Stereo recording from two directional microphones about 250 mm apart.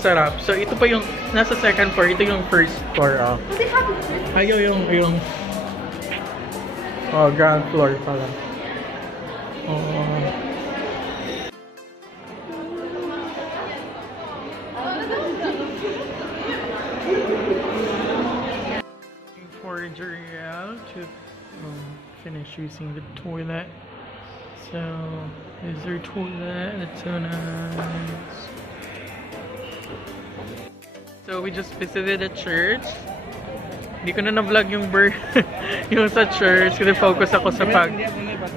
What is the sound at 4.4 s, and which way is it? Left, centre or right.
Speech, right.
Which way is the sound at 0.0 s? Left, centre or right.
Centre.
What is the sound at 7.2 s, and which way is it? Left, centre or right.
Speech, centre.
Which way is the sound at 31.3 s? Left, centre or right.
Centre.